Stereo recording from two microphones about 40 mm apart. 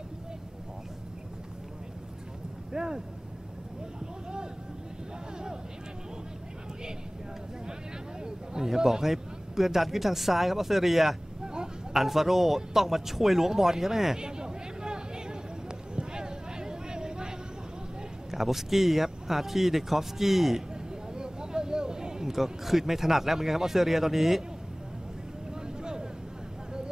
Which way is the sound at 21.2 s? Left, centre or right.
Centre.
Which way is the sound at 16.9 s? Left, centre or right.
Centre.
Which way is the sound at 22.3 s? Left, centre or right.
Centre.